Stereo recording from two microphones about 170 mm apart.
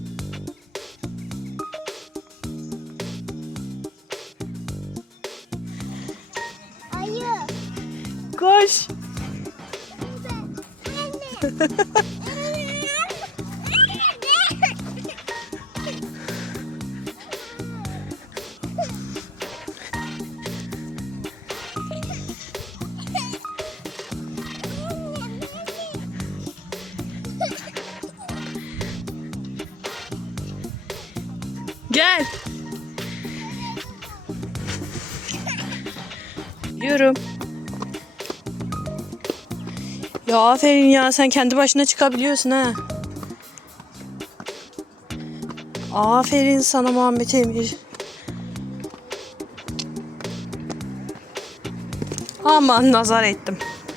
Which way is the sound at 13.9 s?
40° left (ahead or behind).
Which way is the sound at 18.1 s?
Centre (ahead or behind).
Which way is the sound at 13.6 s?
30° left (ahead or behind).